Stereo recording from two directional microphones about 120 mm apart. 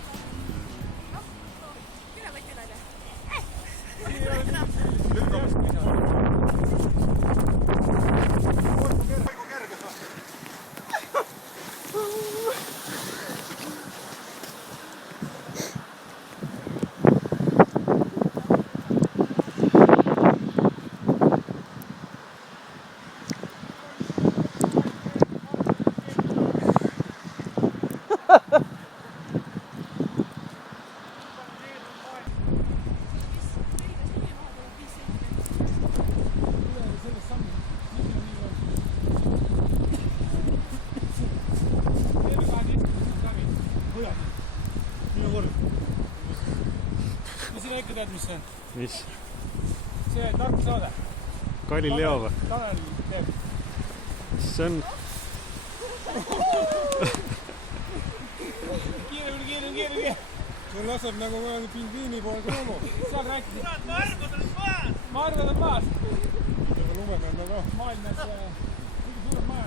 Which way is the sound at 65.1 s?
50° right (ahead or behind).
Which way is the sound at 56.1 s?
60° right (ahead or behind).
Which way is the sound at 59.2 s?
60° right (ahead or behind).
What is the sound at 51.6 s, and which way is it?
Speech, 5° left (ahead or behind).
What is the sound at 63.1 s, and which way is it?
Speech, 55° right (ahead or behind).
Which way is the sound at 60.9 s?
60° right (ahead or behind).